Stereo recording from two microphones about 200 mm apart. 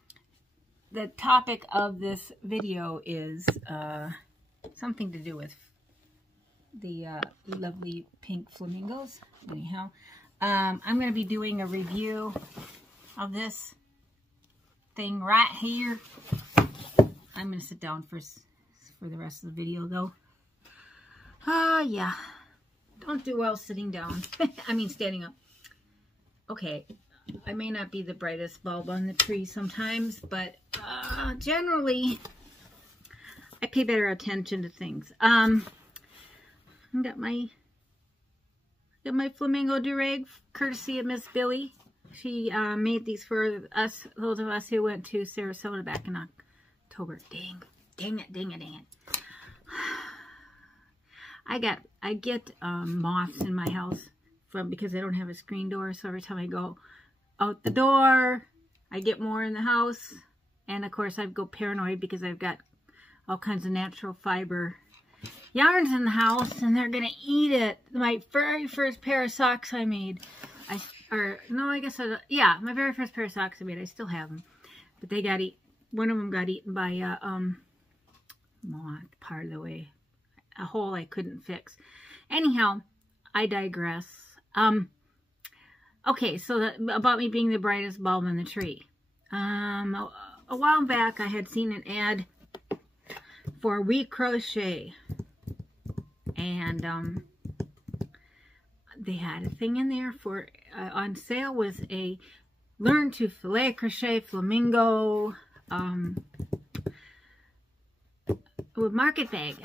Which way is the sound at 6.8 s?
15° right (ahead or behind).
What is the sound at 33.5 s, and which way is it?
Speech, 5° right (ahead or behind).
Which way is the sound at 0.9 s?
10° right (ahead or behind).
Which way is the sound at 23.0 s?
5° right (ahead or behind).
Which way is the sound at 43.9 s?
5° right (ahead or behind).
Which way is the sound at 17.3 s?
10° right (ahead or behind).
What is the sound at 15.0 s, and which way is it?
Speech, 10° right (ahead or behind).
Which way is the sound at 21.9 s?
Centre (ahead or behind).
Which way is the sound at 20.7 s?
5° right (ahead or behind).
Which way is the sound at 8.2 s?
20° right (ahead or behind).